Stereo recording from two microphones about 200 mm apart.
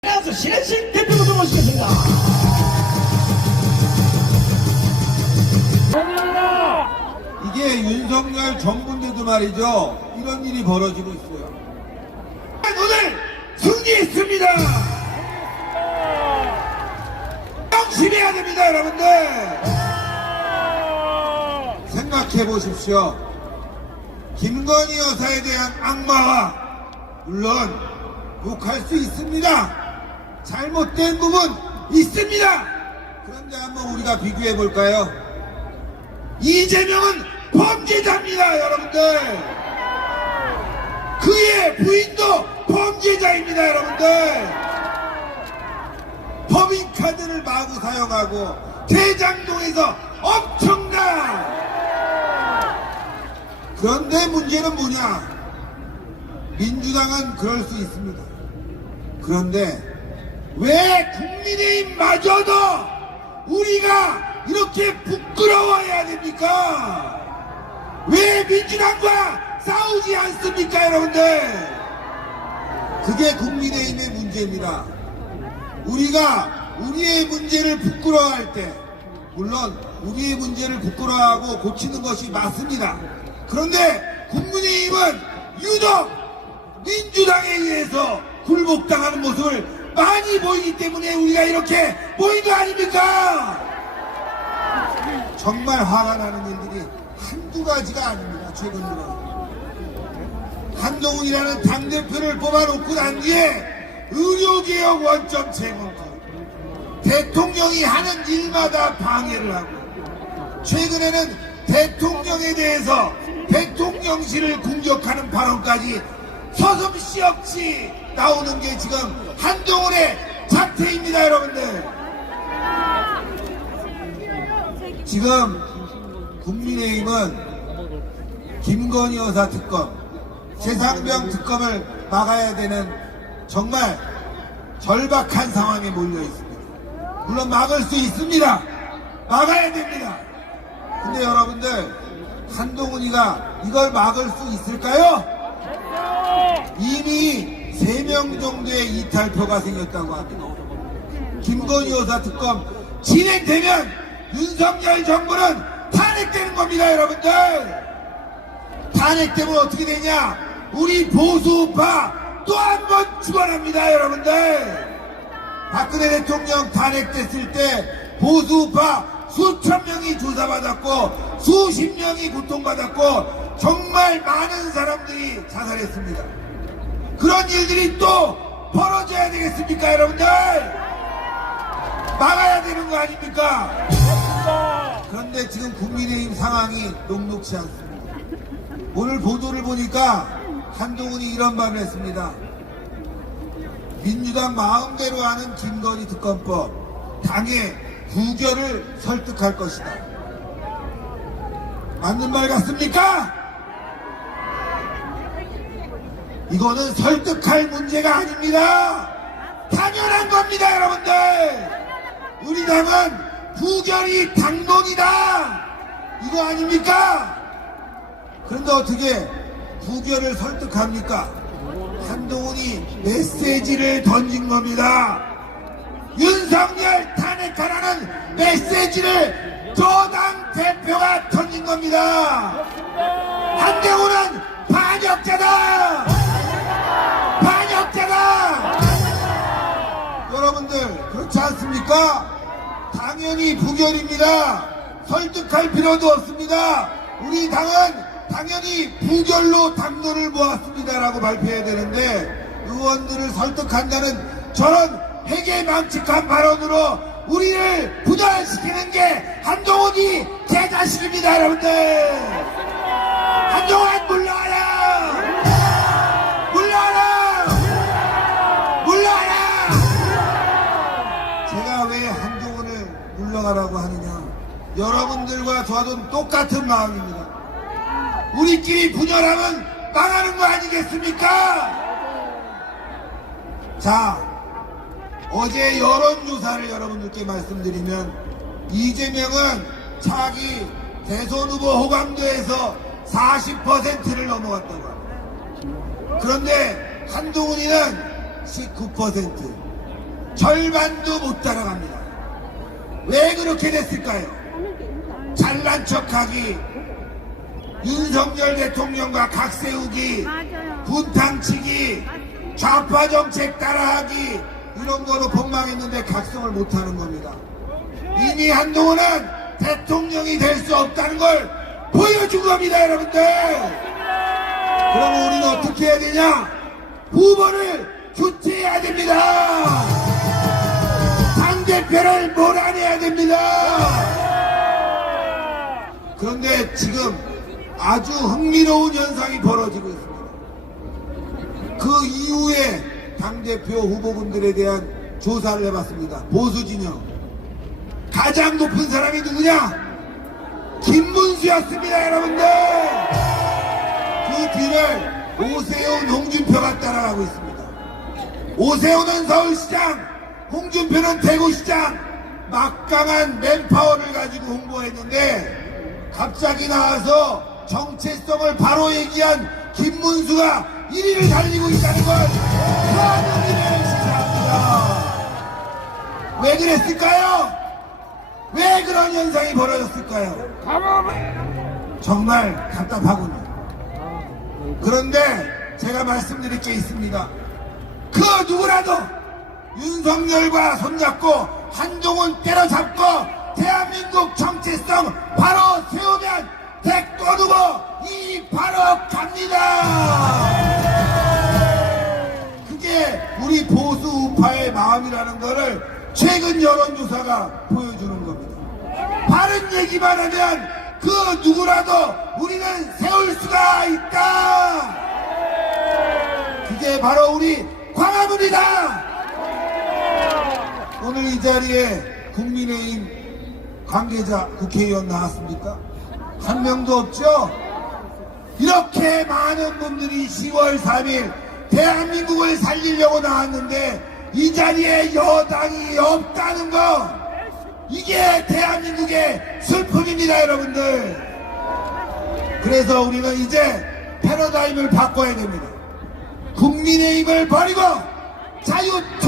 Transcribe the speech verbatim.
안녕하세요. 신혜식 대표부터 모시겠습니다. 이게 윤석열 정부인데도 말이죠. 이런 일이 벌어지고 있어요. 오늘 승리했습니다. 명심해야 됩니다, 여러분들. 생각해 보십시오. 김건희 여사에 대한 악마와 물론 욕할 수 있습니다. 잘못된 부분 있습니다. 그런데 한번 우리가 비교해 볼까요? 이재명은 범죄자입니다, 여러분들. 그의 부인도 범죄자입니다, 여러분들. 법인카드를 마구 사용하고 대장동에서 엄청난. 그런데 문제는 뭐냐? 민주당은 그럴 수 있습니다. 그런데 왜 국민의힘마저도 우리가 이렇게 부끄러워해야 됩니까? 왜 민주당과 싸우지 않습니까, 여러분들? 그게 국민의힘의 문제입니다. 우리가 우리의 문제를 부끄러워할 때, 물론 우리의 문제를 부끄러워하고 고치는 것이 맞습니다. 그런데 국민의힘은 유독 민주당에 의해서 굴복당하는 모습을 많이 보이기 때문에 우리가 이렇게 보인 거 아닙니까? 정말 화가 나는 일들이 한두 가지가 아닙니다. 최근 들어 한동훈이라는 당대표를 뽑아놓고 난 뒤에 의료개혁 원점 제공권, 대통령이 하는 일마다 방해를 하고, 최근에는 대통령에 대해서 대통령실을 공격하는 발언까지 서슴시 없이 나오는 게 지금 한동훈의 자태입니다, 여러분들. 지금 국민의힘은 김건희 여사 특검, 최상병 특검을 막아야 되는 정말 절박한 상황에 몰려 있습니다. 물론 막을 수 있습니다. 막아야 됩니다. 근데 여러분들, 한동훈이가 이걸 막을 수 있을까요? 이미 세 명 정도의 이탈표가 생겼다고 합니다. 김건희 여사 특검 진행되면 윤석열 정부는 탄핵되는 겁니다, 여러분들. 탄핵되면 어떻게 되냐? 우리 보수우파 또 한 번 죽어납니다, 여러분들. 박근혜 대통령 탄핵됐을 때 보수우파 수천 명이 조사받았고 수십 명이 고통받았고 정말 많은 사람들이 자살했습니다. 그런 일들이 또 벌어져야 되겠습니까, 여러분들? 막아야 되는 거 아닙니까? 그런데 지금 국민의힘 상황이 녹록치 않습니다. 오늘 보도를 보니까 한동훈이 이런 말을 했습니다. 민주당 마음대로 하는 김건희 특검법, 당의 부결을 설득할 것이다. 맞는 말 같습니까? 이거는 설득할 문제가 아닙니다. 당연한 겁니다, 여러분들. 우리 당은 부결이 당론이다. 이거 아닙니까? 그런데 어떻게 부결을 설득합니까? 한동훈이 메시지를 던진 겁니다. 윤석열 탄핵하라는 메시지를 여당 대표가 던진 겁니다. 한대훈은 반역자다. 반역자다. 여러분들 그렇지 않습니까? 당연히 부결입니다. 설득할 필요도 없습니다. 우리 당은 당연히 부결로 당론을 모았습니다라고 발표해야 되는데 의원들을 설득한다는 저런 회계망측한 발언으로 우리를 분열시키는 게 한동훈이 개자식입니다. 여러분들 한동훈 물러와라. 물러와라. 물러와라. 제가 왜 한동훈을 물러가라고 하느냐, 여러분들과 저도 똑같은 마음입니다. 우리끼리 분열하면 망하는 거 아니겠습니까? 자, 어제 여론조사를 여러분들께 말씀드리면 이재명은 차기 대선 후보 호감도에서 사십 퍼센트를 넘어갔다고 합니다. 그런데 한동훈이는 십구 퍼센트, 절반도 못 따라갑니다. 왜 그렇게 됐을까요? 잘난 척하기, 윤석열 대통령과 각세우기, 분탕치기, 좌파 정책 따라하기, 이런 거로 본망했는데 각성을 못하는 겁니다. 이미 한동훈은 대통령이 될 수 없다는 걸 보여준 겁니다. 여러분들. 그럼 우리는 어떻게 해야 되냐? 후보를 교체해야 됩니다. 당대표를 몰아내야 됩니다. 그런데 지금 아주 흥미로운 현상이 벌어지고 있습니다. 그 이후에 당대표 후보군들에 대한 조사를 해봤습니다. 보수진영 가장 높은 사람이 누구냐? 김문수였습니다. 여러분들. 그 뒤를 오세훈, 홍준표가 따라가고 있습니다. 오세훈은 서울시장, 홍준표는 대구시장, 막강한 맨파워를 가지고 홍보했는데 갑자기 나와서 정체성을 바로 얘기한 김문수가 일 위를 달리고 있다는 걸 대한민국을 시사합니다. 왜 그랬을까요? 왜 그런 현상이 벌어졌을까요? 정말 답답하군요. 그런데 제가 말씀드릴 게 있습니다. 그 누구라도 윤석열과 손잡고 한동훈 때려잡고 대한민국 정체성 바로 세우면 대권 후보 이 바로 갑니다. 그게 우리 보수 우파의 마음이라는 것을 최근 여론조사가 보여주는 겁니다. 바른 얘기만 하면 그 누구라도 우리는 세울 수가 있다. 그게 바로 우리 광화문이다. 오늘 이 자리에 국민의힘 관계자 국회의원 나왔습니까? 한 명도 없죠? 이렇게 많은 분들이 시월 삼일 대한민국을 살리려고 나왔는데 이 자리에 여당이 없다는 거, 이게 대한민국의 슬픔입니다. 여러분들. 그래서 우리는 이제 패러다임을 바꿔야 됩니다. 국민의힘을 버리고 자유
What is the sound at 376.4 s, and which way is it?
Speech, 15° right (ahead or behind).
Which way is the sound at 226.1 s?
20° right (ahead or behind).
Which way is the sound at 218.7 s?
20° right (ahead or behind).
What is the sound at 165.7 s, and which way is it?
A man's voice, 15° right (ahead or behind).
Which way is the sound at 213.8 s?
20° right (ahead or behind).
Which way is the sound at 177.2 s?
15° right (ahead or behind).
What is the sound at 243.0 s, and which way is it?
A man's voice, 20° right (ahead or behind).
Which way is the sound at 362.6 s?
20° right (ahead or behind).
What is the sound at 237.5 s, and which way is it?
Music, 20° right (ahead or behind).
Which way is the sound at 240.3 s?
20° right (ahead or behind).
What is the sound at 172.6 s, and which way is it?
A man's voice, 15° right (ahead or behind).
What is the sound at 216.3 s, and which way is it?
Music, 20° right (ahead or behind).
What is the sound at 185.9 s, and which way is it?
A man's voice, 15° right (ahead or behind).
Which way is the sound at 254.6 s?
15° right (ahead or behind).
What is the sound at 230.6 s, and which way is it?
Music, 20° right (ahead or behind).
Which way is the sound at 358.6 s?
20° right (ahead or behind).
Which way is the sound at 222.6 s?
20° right (ahead or behind).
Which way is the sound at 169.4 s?
20° right (ahead or behind).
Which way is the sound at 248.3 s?
15° right (ahead or behind).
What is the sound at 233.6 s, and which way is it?
Music, 15° right (ahead or behind).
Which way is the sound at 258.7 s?
20° right (ahead or behind).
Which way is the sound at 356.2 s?
20° right (ahead or behind).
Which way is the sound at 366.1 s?
20° right (ahead or behind).